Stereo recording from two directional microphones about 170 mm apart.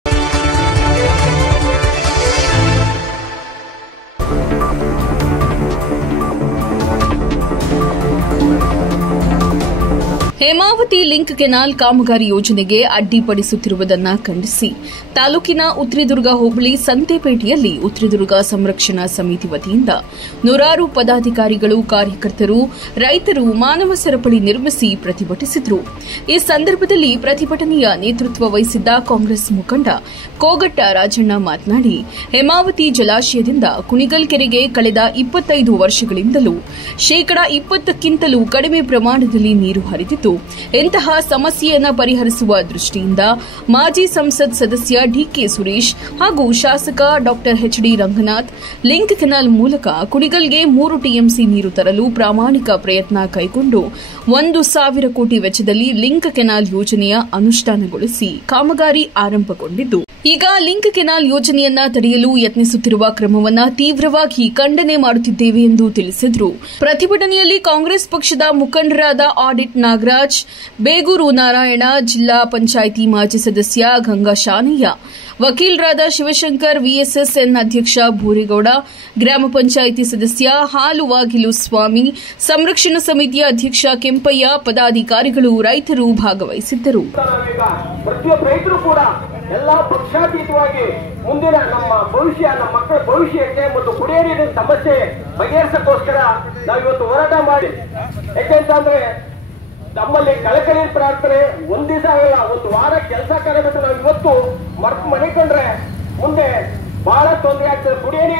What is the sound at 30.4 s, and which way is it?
A woman's voice, 35° right (ahead or behind).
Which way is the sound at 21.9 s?
30° right (ahead or behind).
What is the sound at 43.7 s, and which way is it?
A woman's voice, 30° right (ahead or behind).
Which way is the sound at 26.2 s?
25° right (ahead or behind).